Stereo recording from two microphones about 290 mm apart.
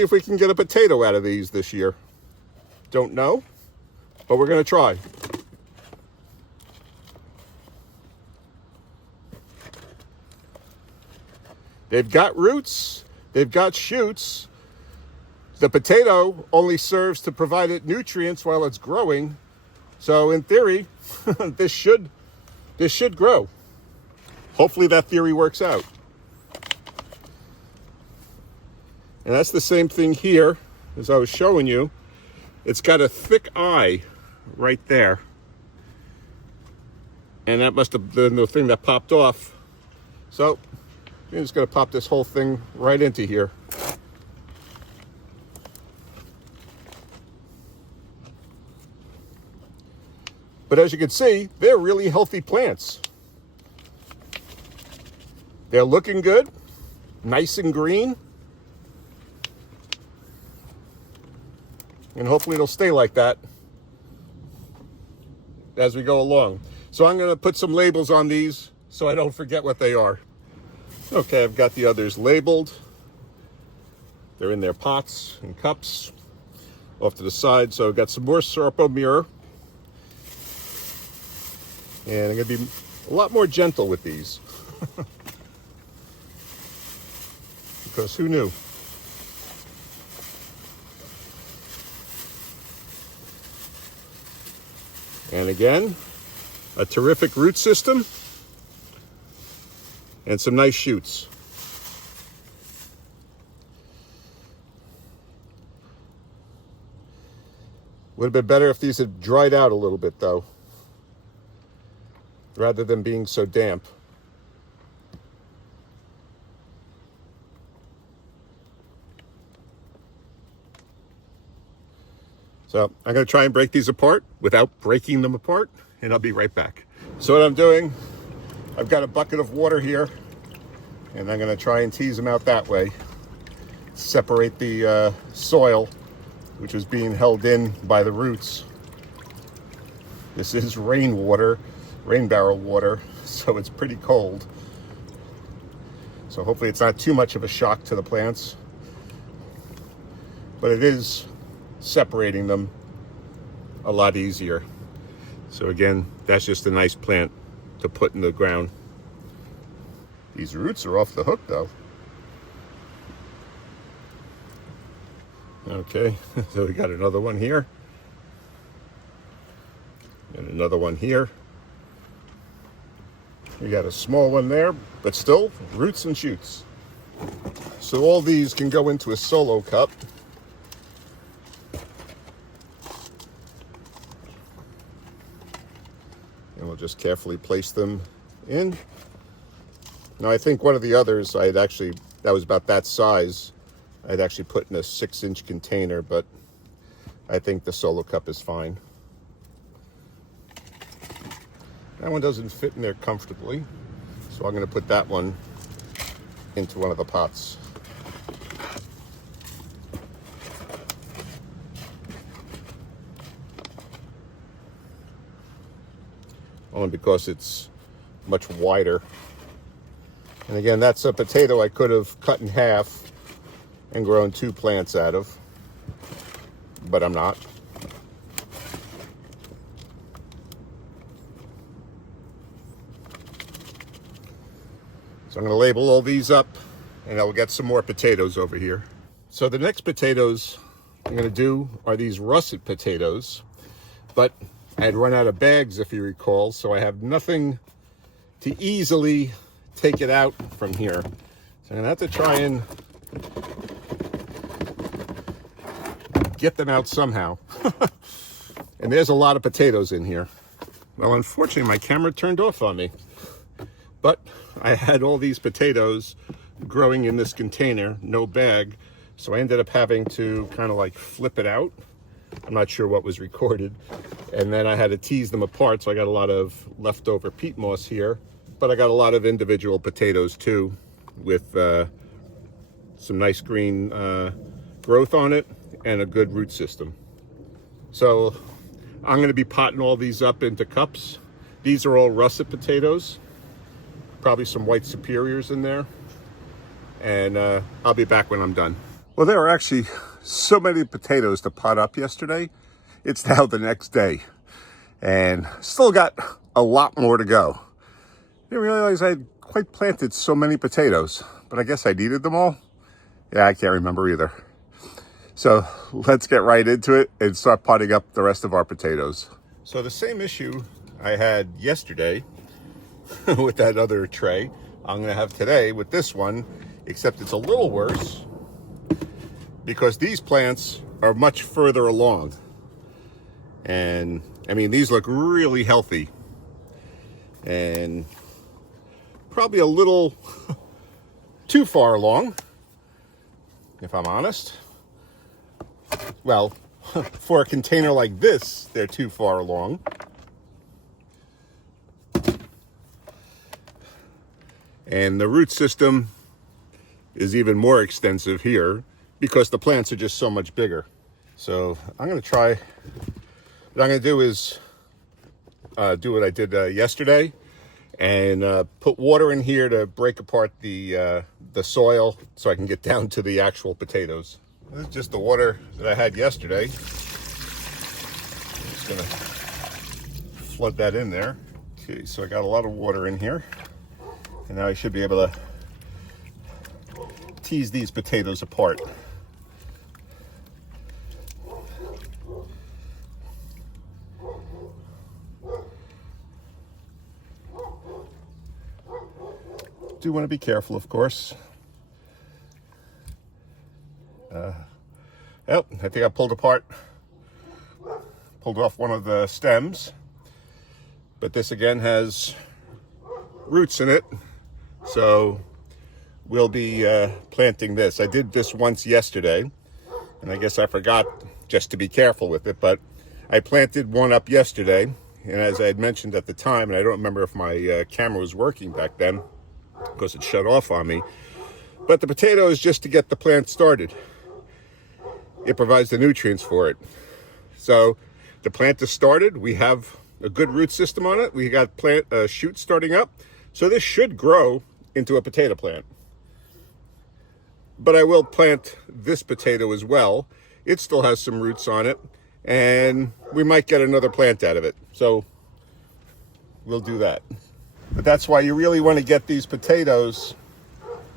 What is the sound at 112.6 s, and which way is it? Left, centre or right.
Speech, centre.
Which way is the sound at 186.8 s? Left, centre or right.
Centre.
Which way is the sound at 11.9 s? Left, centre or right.
Centre.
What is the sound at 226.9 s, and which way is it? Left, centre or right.
Speech, centre.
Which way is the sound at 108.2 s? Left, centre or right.
Centre.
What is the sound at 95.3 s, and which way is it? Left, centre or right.
Speech, centre.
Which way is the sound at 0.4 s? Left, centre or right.
Centre.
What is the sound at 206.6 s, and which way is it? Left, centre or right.
Speech, right.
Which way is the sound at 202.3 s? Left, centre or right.
Right.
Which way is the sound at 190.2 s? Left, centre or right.
Centre.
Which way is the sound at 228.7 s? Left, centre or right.
Centre.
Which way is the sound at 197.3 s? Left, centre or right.
Centre.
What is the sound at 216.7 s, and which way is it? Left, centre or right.
Speech, centre.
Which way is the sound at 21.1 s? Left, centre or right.
Centre.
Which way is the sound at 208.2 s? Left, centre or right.
Centre.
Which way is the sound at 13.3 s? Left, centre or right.
Centre.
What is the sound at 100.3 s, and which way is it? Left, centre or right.
Speech, centre.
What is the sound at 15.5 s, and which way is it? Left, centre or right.
Speech, centre.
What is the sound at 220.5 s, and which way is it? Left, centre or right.
Speech, centre.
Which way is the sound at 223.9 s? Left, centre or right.
Centre.